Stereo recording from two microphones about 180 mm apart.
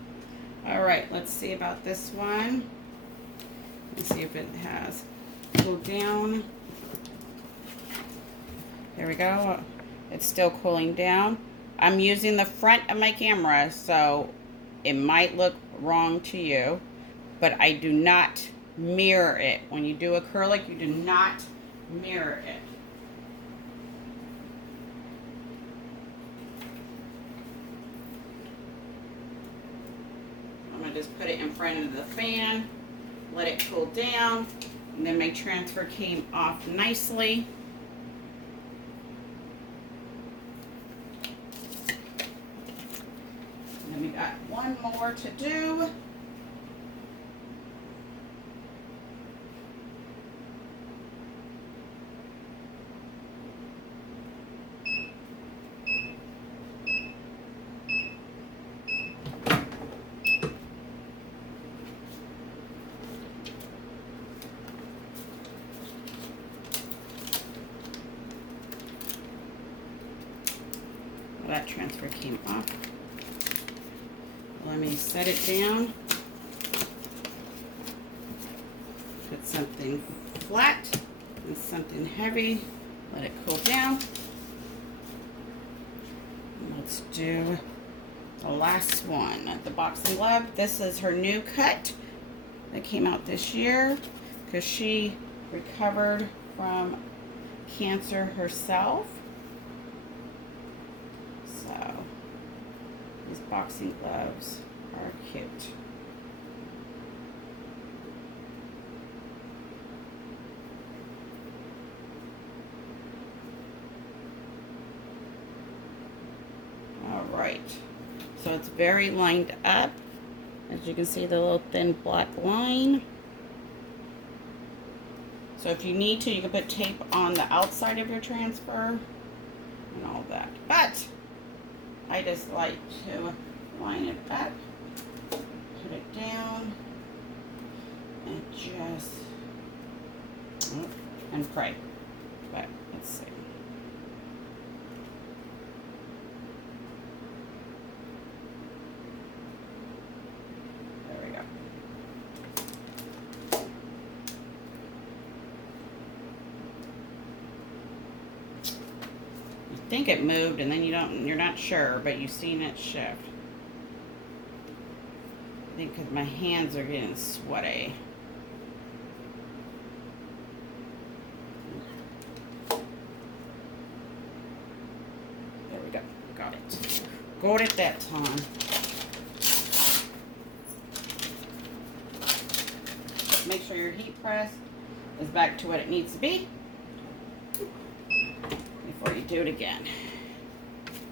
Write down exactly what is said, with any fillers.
All right, let's see about this one. Let me see if it has cooled down. There we go. It's still cooling down. I'm using the front of my camera, so it might look wrong to you, but I do not mirror it. When you do acrylic, you do not mirror it. I'm going to just put it in front of the fan, let it cool down, and then my transfer came off nicely. And then we got one more to do. That transfer came off. Let me set it down. Put something flat and something heavy. Let it cool down. And let's do the last one. The Boxing Glove. This is her new cut that came out this year because she recovered from cancer herself. These boxing gloves are cute. All right, so it's very lined up. As you can see, the little thin black line. So if you need to, you can put tape on the outside of your transfer and all that. But I just like to line it up, put it down, and just, and pray. But let's see. There we go. Think it moved and then you don't, you're not sure, but you've seen it shift. I think because my hands are getting sweaty. There we go. Got it. Got it that time. Make sure your heat press is back to what it needs to be before you do it again.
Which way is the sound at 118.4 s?
45° left (ahead or behind).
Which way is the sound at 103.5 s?
50° left (ahead or behind).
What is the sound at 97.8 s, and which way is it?
A woman's voice, 50° left (ahead or behind).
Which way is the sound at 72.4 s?
50° left (ahead or behind).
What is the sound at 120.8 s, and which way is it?
Speech, 40° left (ahead or behind).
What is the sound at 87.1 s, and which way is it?
Speech, 60° left (ahead or behind).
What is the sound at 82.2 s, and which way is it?
Speech, 55° left (ahead or behind).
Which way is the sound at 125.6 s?
45° left (ahead or behind).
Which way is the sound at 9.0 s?
50° left (ahead or behind).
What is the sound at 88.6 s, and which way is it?
Speech, 55° left (ahead or behind).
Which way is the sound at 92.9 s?
60° left (ahead or behind).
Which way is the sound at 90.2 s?
40° left (ahead or behind).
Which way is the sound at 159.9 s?
45° left (ahead or behind).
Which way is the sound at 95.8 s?
40° left (ahead or behind).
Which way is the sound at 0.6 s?
60° left (ahead or behind).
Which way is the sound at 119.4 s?
40° left (ahead or behind).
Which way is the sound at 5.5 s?
55° left (ahead or behind).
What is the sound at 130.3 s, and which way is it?
Speech, 45° left (ahead or behind).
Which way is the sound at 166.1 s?
50° left (ahead or behind).